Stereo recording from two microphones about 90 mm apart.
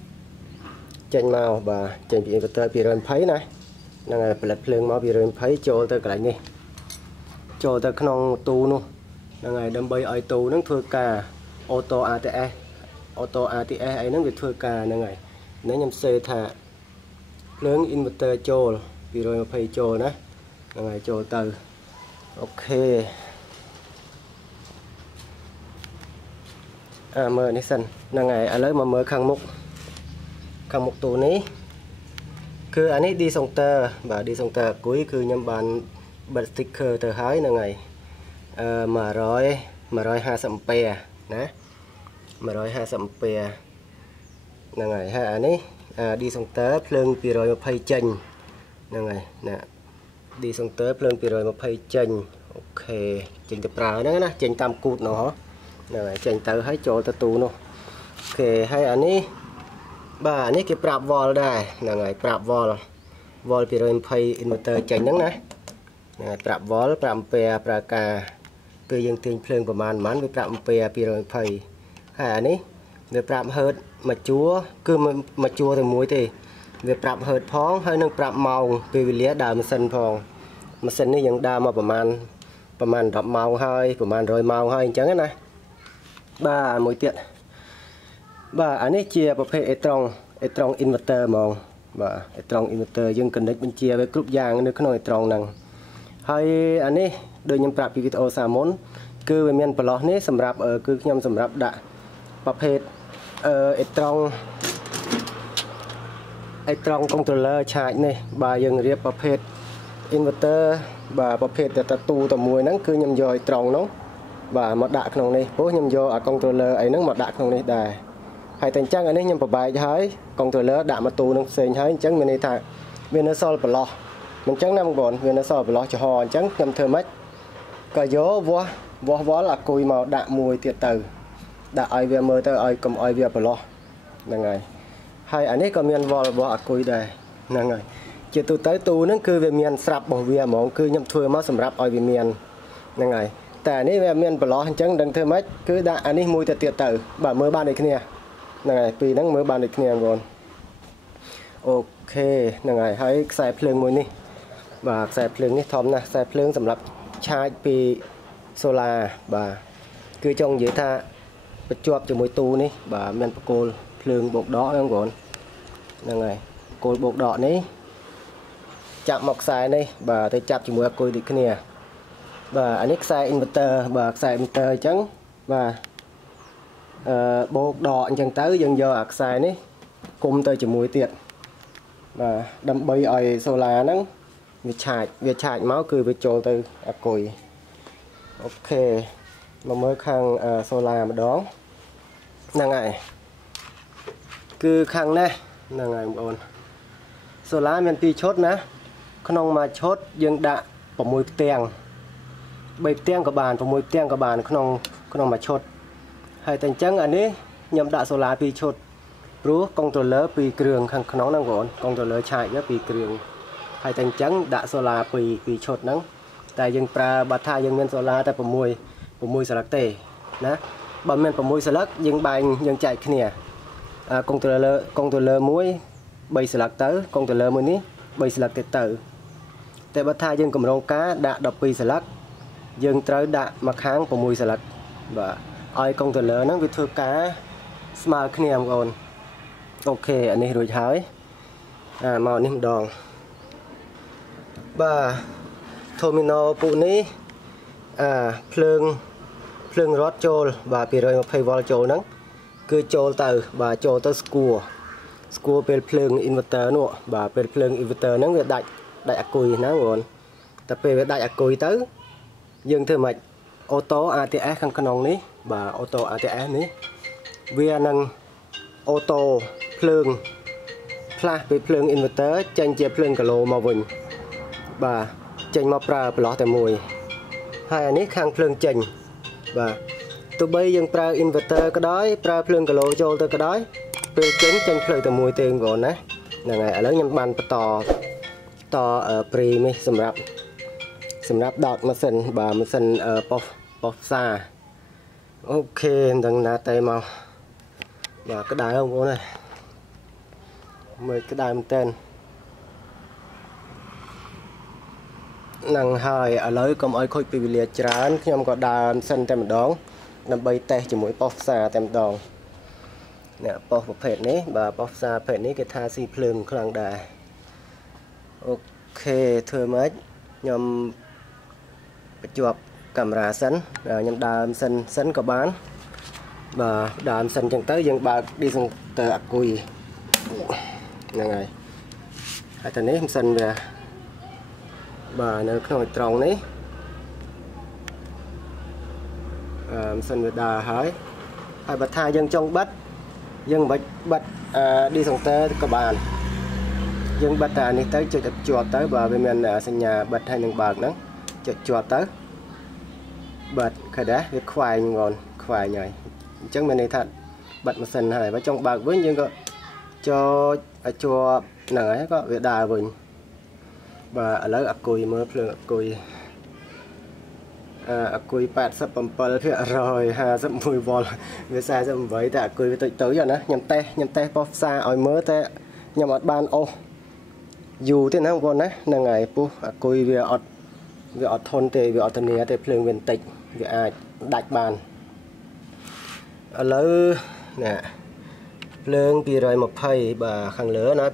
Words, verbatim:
trên màu và trên bị inverter bị rơi thấy này năng là bật phượng máu bị rơi thấy cho tới cái này cho tới không tu luôn năng ngày đâm bay ở tu nó thưa cả ô tô a tê e ô tô a tê e ấy nó bị thưa cả năng ngày nếu nhầm xe thả lớn inverter cho bị rồi phải cho đó năng ngày cho từ ok à mơ này sân năng ngày à lấy mà mơ khang mục khang mục tù ní cứ anh ấy đi sông tơ và đi sông tơ cuối cứ nhâm bàn bật sticker từ hái năng ngày à, mà rồi mà rồi hai sầm pè nè mà rồi hai sầm pè năng ngày ha anh ấy à, đi sông tơ lưng bị rồi một phay chành năng ngày nè đi sông tơ lưng bị rồi một phay chành ok chành tập rào đó nè chành tam cụt nó này chành tới hãy cho ta tù nó ok hay anh ấy bà anh ấy cái prap wall đây là ngày prap wall wall bị rồi phay inverter chành đó nè prap wall prap pè praka từ dương tiền phơi của màn mán với prap pè bị rồi phay hay anh ấy về prap hơi mà chúa cứ mà chúa từ muối thì về prap hơi phóng hay nâng prap màu vì lý đà mà sân phong mà sân nàyยังđà màประมาณประมาณđập màu hơiประมาณrồi màu hơi chẳng này ba mối tiện ba anh ấy chiaประเภท electron electron inverter mong và electron inverter dương cần bên chia với group giang nữa cái nồi electron năng hay anh ấy đôi nhầm prap video sa món cứ về miền Palo này sầm rạp ở cứ nhầm sầm rạp đãประเภทelectron electron controller ฉายนี่บายังเรียกประเภท inverter บาประเภทแต่ตูต่อมวยนั้นคือยำยอยตรองน้องบามาดักตรงนี้เพราะยำยอ controller ไอ้นั้นมาดักตรงนี้ได้ให้แต่งจังอันนี้ยำประบายใช้ controller ดักมาตูน้องเซนใช้จังมันในทางเวเนซอลปลอมันจังน้ำก่อนเวเนซอลปลอจะห่อจังยำเธอมัดก็โย่วัววัววัวlàคุยมาดักมวยเตี้ยตือđã ai về mơ tới ai cầm ai về bờ lo là ngày hai anh ấy có miền vò bỏ cùi đây là ngày chỉ từ tới tu nó cứ về miền sạp bảo về món cứ nhậm thuê mà sầm rạp ai về miền là ngàyแต่อันนี้về miền bờ lo chẳng đừng thưa mấy cứ đã anh ấy mùi tiệt tiệt tử bà mơ ban này kia là ngày vì nắng mơ ban này kia còn ok là ngày hãy xài phượng mùi đi và xài phượng đi thòm nè xài phượng sầm rạp chai pi solar và cứ trong dưới tha chụp cho mỗi tu này bà men cô phượng bột đỏ em còn là ngày cô bột đỏ này chạm mọc xài này bà tới chạm cho mỗi cô đi cái này bà anh x xài inverter bà xài inverter trắng và uh, bột đỏ chẳng tới dần do ạc xài này cùng tới cho mỗi tiện và đâm bay ở solar nắng việc chạy việc chạy máu cứ việc trôi từ ạc cùi ok mà mới khang uh, solar mà đó là ngày cứ khang này là ngày ôn โซล่ามันปีชดนะขนมมาชดยังดะปมวยเตียงใบเตียงกับบานปมวยเตียงกับบานขนมขนมมาชดให้แต่จังอันนี้ยำดะโซล่าปีชดรู้กองตัวเลือปีเกลืองข้างขนมนั่งก่อนกองตัวเลือชายเยอะปีเกลืองให้แต่จังดะโซล่าปีปีชดนั้นแต่ยังปลาบัตรทายังเงินโซล่าแต่ปมวยปมวยสลักเตะนะบะเมนปมวยสลักยังใบยังใจขึ้นเนี่ยกองตัวเลือกองตัวเลือมวยใบสลักเต๋อกองตัวเลือมือนี้ใบสลักเต๋อเต๋อแต่บัตรทายังกำลังก้าดะดอกปีสลักยังเต๋อดะมาค้างปมวยสลักบ่ไอกองตัวเลือนั่งไปถือก้าสมาร์ขึ้นเนี่ยก่อนโอเคอันนี้รู้ใช้อ่ามาอันนี้ดองบ่าโทมิโนปูนี้อ่าเพลิงเพลิงรถโจลบ่าปีเรย์มาไพวอลโจนั้นคือโจลเตอร์บ่าโจลเตอร์สกูสกูเป็นเพลิงอินเวอร์เตอร์นู่บ่าเป็นเพลิงอินเวอร์เตอร์นั้นเกิดได้ได้อกุยนะก่อนแต่เป็นได้อกุยเตอร์ยังเธอมาออโต้ อาร์ ที เอส ข้างขนมนี้บ่าออโต้ อาร์ ที เอส นี้เวียนังออโต้เพลิงพลาเป็นเพลิงอินเวอร์เตอร์เจนเจเพลิงกะโลมาวิ่งบ่าเจนมาปลาปลอแต่มวยให้อันนี้ข้างเพลิงเจนบ่าตัวใบยังปลาอินเวอร์เตอร์ก็ได้ปลาเพลิงกะโลโจลตัวก็ได้เป็นเจนเจนเพลิงแต่มวยเต็มก่อนนะยังไงแล้วยังบันต่อต่อเอ่อปรีไม่สำหรับสำหรับดอทมาเซนบ่ามาเซนเอ่อป๊อปป๊อปซ่าโอเคดังนั้นเต็มเอาบ่าก็ได้không cô này mời cái đài một tên năng hai ở lối công ơi khôi bị liệt chán khi ông có đàn sân tem đón nằm bay tè chỉ mũi bóp xa tem đòn nè bóp một phệt ní bà bóp xa phệt ní cái tha si phường khlang đài ok thưa mấy nhom chụp camera sẵn nhom đàn sân sân có bán và đàn sân chẳng tới dân bà đi sang tờ ạc cùi nè này hai thằng ấy sân về bà nó không tròn đấy à, sân về đà hái hai bà tha dân trong bắt dân bắt bắt à, đi sang tờ các bạn dân bắt à này tới chụp chuột tới bà bên mình ở sân nhà bắt hai thằng bạc đó chụp chuột tới bật khai đá cái khoai ngon khoai nhảy chẳng bên này thật bật một sân hải và trong bạc với nhưng có cho cho nở có việc đà vừng và ở lấy ạc cùi mới phơi ạc cùi ạc cùi bạt sắp bầm bờ rồi hà sắp mùi bò về xa sắp với tại cùi tới tới rồi đó nhầm tay nhầm tay bóp xa ở mới thế nhầm ở ban ô dù thế nào còn đấy là ngày pu ạc cùi về ở về ở thôn tề về ở thôn này tề phơi viên tịch về ai đặt bàn ở lấy nèเพลิงปีไรมาไพ่บ่าขังเหลือนะ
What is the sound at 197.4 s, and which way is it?
Speech, 5° left (ahead or behind).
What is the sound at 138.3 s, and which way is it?
Speech, 15° left (ahead or behind).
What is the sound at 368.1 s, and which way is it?
A man's voice, 15° left (ahead or behind).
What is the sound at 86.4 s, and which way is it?
Speech, 20° left (ahead or behind).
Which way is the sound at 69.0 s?
5° left (ahead or behind).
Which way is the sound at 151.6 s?
20° left (ahead or behind).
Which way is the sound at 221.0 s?
10° left (ahead or behind).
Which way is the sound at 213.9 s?
10° left (ahead or behind).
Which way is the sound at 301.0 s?
15° left (ahead or behind).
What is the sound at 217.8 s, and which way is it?
Speech, 5° right (ahead or behind).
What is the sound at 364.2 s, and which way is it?
Speech, 10° left (ahead or behind).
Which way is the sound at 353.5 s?
10° left (ahead or behind).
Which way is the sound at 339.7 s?
10° left (ahead or behind).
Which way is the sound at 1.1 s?
20° left (ahead or behind).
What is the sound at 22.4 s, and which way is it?
Speech, 30° left (ahead or behind).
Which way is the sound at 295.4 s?
10° left (ahead or behind).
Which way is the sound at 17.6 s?
10° left (ahead or behind).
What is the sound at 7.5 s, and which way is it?
Speech, 15° left (ahead or behind).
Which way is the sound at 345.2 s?
15° left (ahead or behind).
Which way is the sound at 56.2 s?
10° left (ahead or behind).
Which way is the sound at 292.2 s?
25° left (ahead or behind).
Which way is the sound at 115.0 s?
20° left (ahead or behind).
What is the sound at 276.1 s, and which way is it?
Speech, 15° left (ahead or behind).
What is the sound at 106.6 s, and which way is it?
Speech, 15° left (ahead or behind).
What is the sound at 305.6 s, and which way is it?
Speech, 10° left (ahead or behind).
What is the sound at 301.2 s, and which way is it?
Speech, centre (ahead or behind).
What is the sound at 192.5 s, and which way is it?
Speech, 25° left (ahead or behind).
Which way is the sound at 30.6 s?
5° left (ahead or behind).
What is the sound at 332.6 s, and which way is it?
Speech, 15° left (ahead or behind).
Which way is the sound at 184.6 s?
25° left (ahead or behind).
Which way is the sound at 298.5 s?
Centre (ahead or behind).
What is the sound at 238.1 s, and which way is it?
Speech, 20° left (ahead or behind).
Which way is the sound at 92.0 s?
15° left (ahead or behind).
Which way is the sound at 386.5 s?
15° left (ahead or behind).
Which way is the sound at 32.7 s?
5° left (ahead or behind).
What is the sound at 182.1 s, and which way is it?
Speech, 20° left (ahead or behind).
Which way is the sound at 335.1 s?
10° left (ahead or behind).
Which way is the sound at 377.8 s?
5° left (ahead or behind).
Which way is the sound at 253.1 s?
10° left (ahead or behind).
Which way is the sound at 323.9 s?
20° left (ahead or behind).